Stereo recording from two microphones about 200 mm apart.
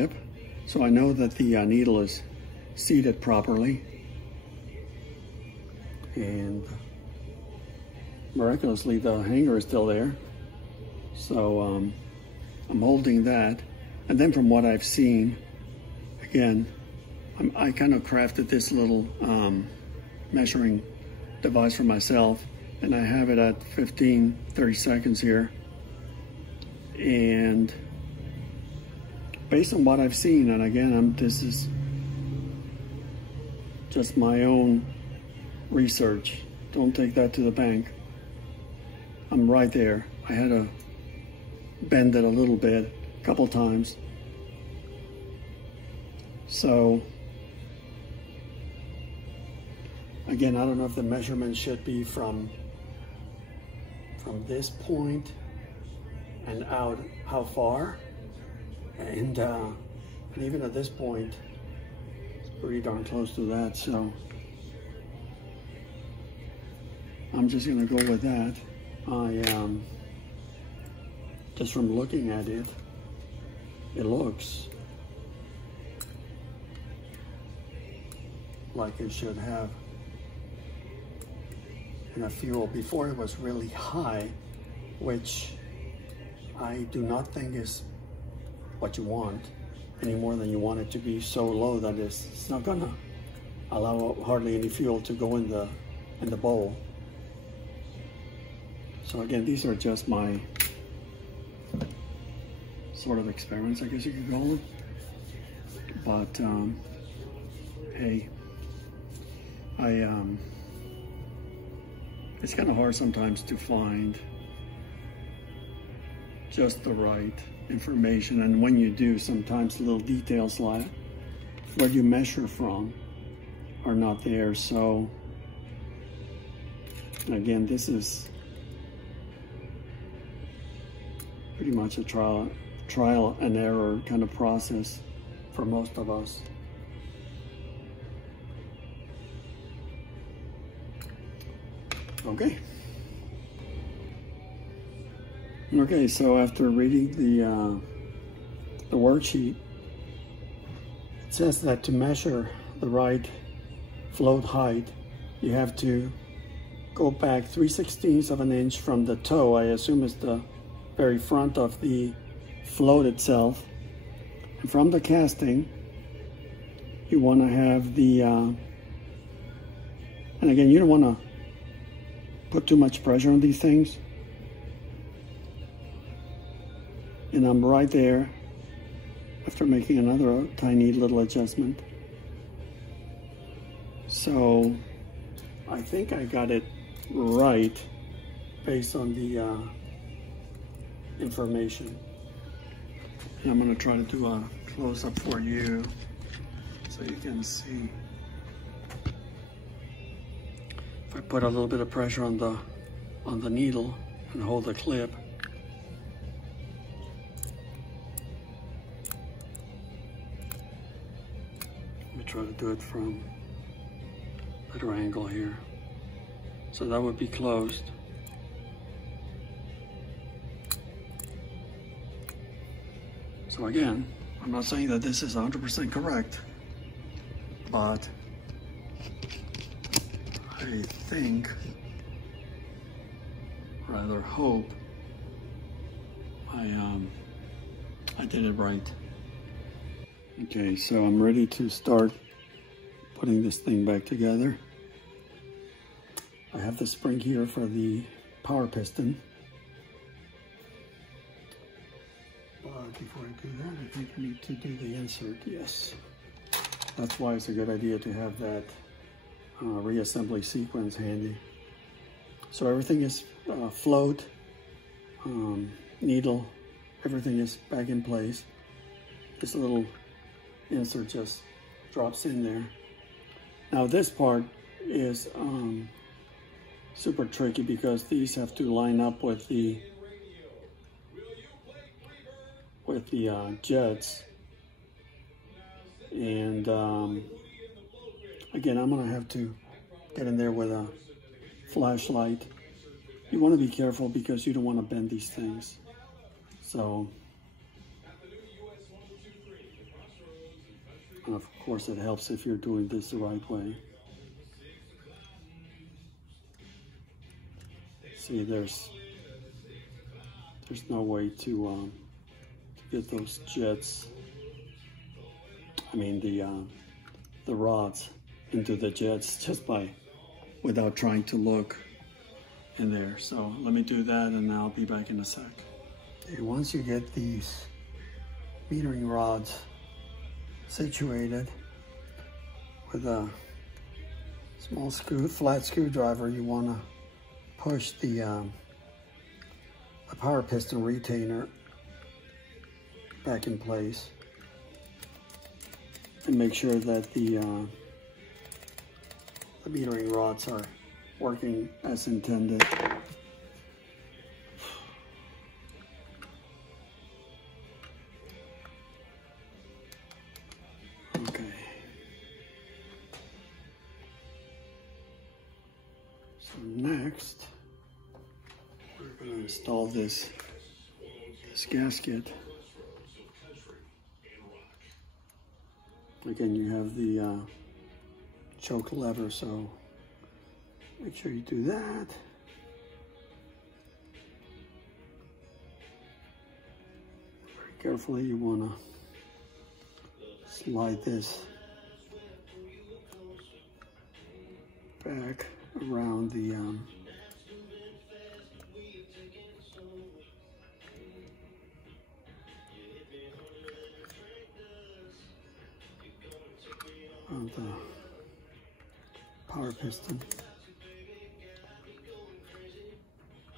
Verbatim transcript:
So I know that the uh, needle is seated properly. And miraculously, the hanger is still there. So um, I'm holding that. And then from what I've seen, again, I'm, I kind of crafted this little um, measuring device for myself. And I have it at fifteen, thirty seconds here. And based on what I've seen, and again, I'm, this is just my own research. Don't take that to the bank. I'm right there. I had to bend it a little bit, a couple times. So, again, I don't know if the measurement should be from, from this point and out how far. And, uh, and even at this point, it's pretty darn close to that. So I'm just gonna go with that. I, um, just from looking at it, it looks like it should have enough fuel. Before it was really high, which I do not think is what you want any more than you want it to be so low that it's, it's not gonna allow hardly any fuel to go in the in the bowl. So again, these are just my sort of experiments, I guess you could call them. But um, hey, I um, it's kind of hard sometimes to find just the right information, and when you do, sometimes little details like where you measure from are not there. So again, this is pretty much a trial trial and error kind of process for most of us. Okay. Okay, so after reading the, uh, the worksheet, it says that to measure the right float height, you have to go back three sixteenths of an inch from the toe. I assume it's the very front of the float itself. And from the casting, you want to have the, uh, and again, you don't want to put too much pressure on these things. And I'm right there after making another tiny little adjustment. So I think I got it right based on the uh, information. And I'm gonna try to do a close-up for you so you can see. If I put a little bit of pressure on the on the needle and hold the clip, Let me try to do it from a better angle here. So that would be closed. So again, I'm not saying that this is one hundred percent correct, but I think, rather hope, I um, I did it right. Okay, so I'm ready to start putting this thing back together. I have the spring here for the power piston. But before I do that, I think I need to do the insert, yes. That's why it's a good idea to have that uh, reassembly sequence handy. So everything is uh, float, um, needle, everything is back in place. This little insert just drops in there. Now this part is um, super tricky because these have to line up with the with the uh, jets, and um, again I'm gonna have to get in there with a flashlight. You want to be careful because you don't want to bend these things. So and of course it helps if you're doing this the right way. See, there's there's no way to, um, to get those jets, I mean the uh, the rods into the jets just by without trying to look in there. So let me do that and I'll be back in a sec. Okay, once you get these metering rods situated with a small screw, flat screwdriver, you want to push the, um, the power piston retainer back in place and make sure that the, uh, the metering rods are working as intended. Okay. So next, we're going to install this, this gasket. Again, you have the uh, choke lever, so make sure you do that. Very carefully, you want to slide this back around the um, on the power piston.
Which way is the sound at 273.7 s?
30° left (ahead or behind).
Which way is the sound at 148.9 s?
45° left (ahead or behind).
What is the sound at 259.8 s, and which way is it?
Speech, 30° left (ahead or behind).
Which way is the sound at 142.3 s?
50° left (ahead or behind).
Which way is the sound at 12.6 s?
50° left (ahead or behind).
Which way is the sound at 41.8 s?
50° left (ahead or behind).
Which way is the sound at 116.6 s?
55° left (ahead or behind).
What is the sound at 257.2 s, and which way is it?
Speech, 30° left (ahead or behind).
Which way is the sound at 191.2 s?
30° left (ahead or behind).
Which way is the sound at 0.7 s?
45° left (ahead or behind).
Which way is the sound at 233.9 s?
25° left (ahead or behind).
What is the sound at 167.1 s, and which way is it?
Speech, 50° left (ahead or behind).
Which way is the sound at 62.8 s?
30° left (ahead or behind).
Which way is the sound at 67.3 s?
45° left (ahead or behind).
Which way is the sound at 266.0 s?
30° left (ahead or behind).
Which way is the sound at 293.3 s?
35° left (ahead or behind).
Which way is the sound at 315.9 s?
35° left (ahead or behind).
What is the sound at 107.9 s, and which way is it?
Speech, 50° left (ahead or behind).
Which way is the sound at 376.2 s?
30° left (ahead or behind).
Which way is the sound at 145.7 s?
50° left (ahead or behind).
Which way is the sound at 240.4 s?
50° left (ahead or behind).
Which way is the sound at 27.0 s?
50° left (ahead or behind).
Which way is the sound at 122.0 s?
40° left (ahead or behind).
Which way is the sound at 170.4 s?
45° left (ahead or behind).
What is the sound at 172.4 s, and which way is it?
Speech, 35° left (ahead or behind).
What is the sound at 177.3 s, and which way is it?
Speech, 45° left (ahead or behind).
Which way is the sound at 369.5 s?
30° left (ahead or behind).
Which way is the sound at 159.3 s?
30° left (ahead or behind).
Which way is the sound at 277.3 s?
35° left (ahead or behind).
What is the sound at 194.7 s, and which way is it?
A man's voice, 15° left (ahead or behind).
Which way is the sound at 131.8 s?
35° left (ahead or behind).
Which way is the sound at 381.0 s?
30° left (ahead or behind).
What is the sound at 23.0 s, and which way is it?
Speech, 50° left (ahead or behind).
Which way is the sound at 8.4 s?
35° left (ahead or behind).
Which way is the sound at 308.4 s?
35° left (ahead or behind).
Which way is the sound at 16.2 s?
50° left (ahead or behind).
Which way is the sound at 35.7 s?
50° left (ahead or behind).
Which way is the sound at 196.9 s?
15° left (ahead or behind).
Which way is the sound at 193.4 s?
50° left (ahead or behind).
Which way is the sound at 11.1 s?
35° left (ahead or behind).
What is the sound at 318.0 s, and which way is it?
Speech, 35° left (ahead or behind).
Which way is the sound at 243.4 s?
30° left (ahead or behind).